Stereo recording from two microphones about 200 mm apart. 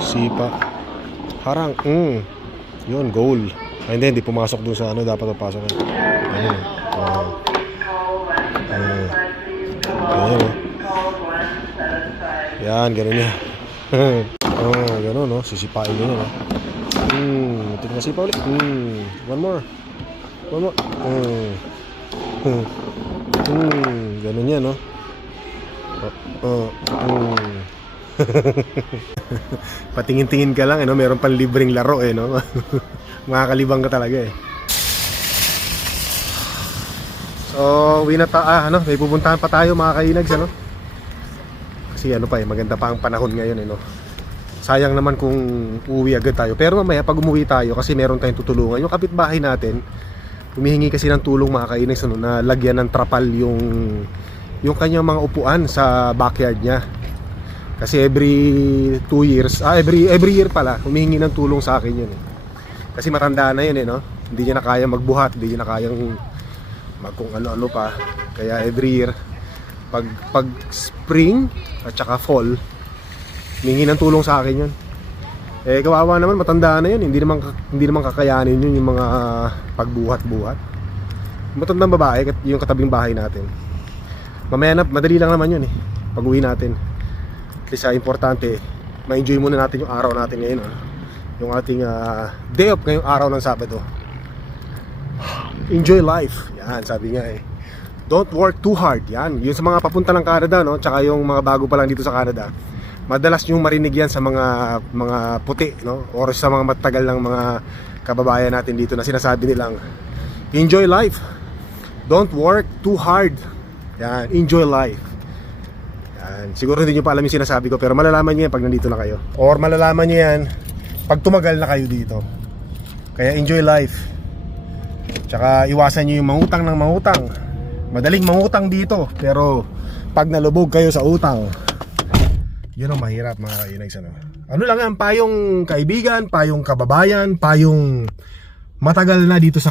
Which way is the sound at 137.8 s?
30° right (ahead or behind).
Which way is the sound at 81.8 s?
10° left (ahead or behind).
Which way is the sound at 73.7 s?
15° left (ahead or behind).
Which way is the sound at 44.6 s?
10° left (ahead or behind).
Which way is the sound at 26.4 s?
Centre (ahead or behind).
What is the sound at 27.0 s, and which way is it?
Music, 20° left (ahead or behind).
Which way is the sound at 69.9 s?
10° left (ahead or behind).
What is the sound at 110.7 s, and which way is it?
Speech, 10° left (ahead or behind).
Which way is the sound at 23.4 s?
15° left (ahead or behind).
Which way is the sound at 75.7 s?
10° left (ahead or behind).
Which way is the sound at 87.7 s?
10° left (ahead or behind).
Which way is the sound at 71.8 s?
10° left (ahead or behind).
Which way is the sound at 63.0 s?
10° left (ahead or behind).